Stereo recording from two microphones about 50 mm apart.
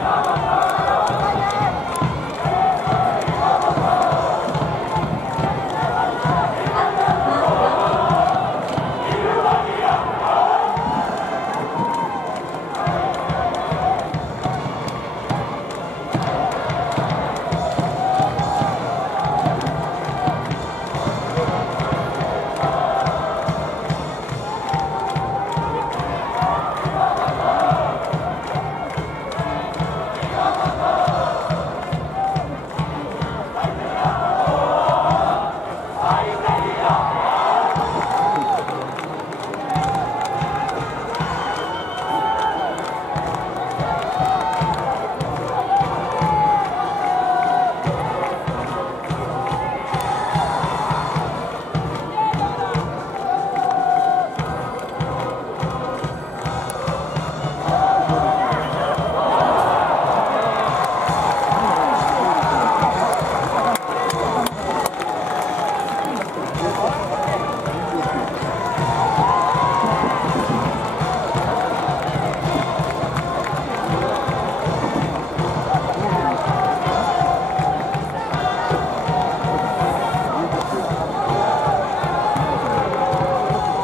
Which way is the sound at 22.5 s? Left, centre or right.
Left.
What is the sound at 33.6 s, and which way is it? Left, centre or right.
Crowd, left.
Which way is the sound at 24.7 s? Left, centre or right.
Left.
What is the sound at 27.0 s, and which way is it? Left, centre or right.
Music, left.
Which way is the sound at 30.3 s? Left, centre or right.
Left.